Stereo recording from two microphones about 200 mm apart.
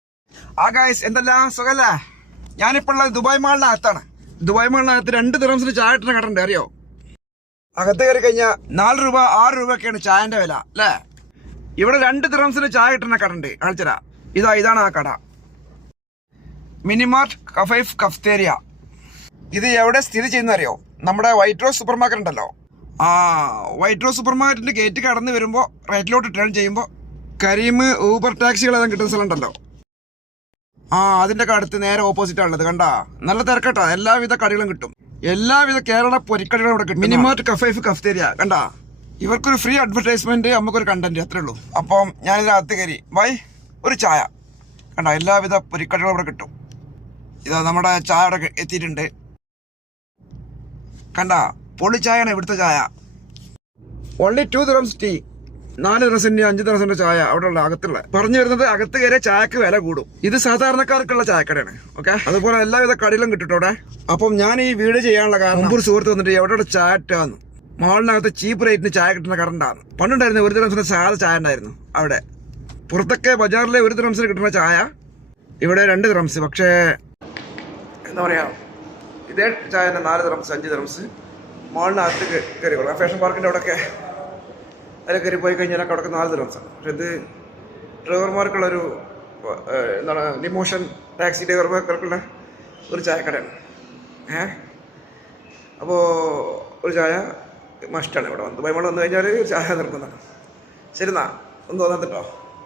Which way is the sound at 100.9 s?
10° right (ahead or behind).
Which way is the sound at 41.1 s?
Centre (ahead or behind).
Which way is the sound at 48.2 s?
5° right (ahead or behind).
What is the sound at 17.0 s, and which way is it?
A man's voice, centre (ahead or behind).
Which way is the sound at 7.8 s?
5° right (ahead or behind).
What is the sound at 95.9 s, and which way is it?
A man's voice, 10° right (ahead or behind).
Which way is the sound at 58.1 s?
Centre (ahead or behind).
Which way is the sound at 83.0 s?
15° right (ahead or behind).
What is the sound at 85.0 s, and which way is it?
A man's voice, 10° right (ahead or behind).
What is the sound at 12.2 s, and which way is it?
A man's voice, 60° left (ahead or behind).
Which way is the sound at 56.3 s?
65° left (ahead or behind).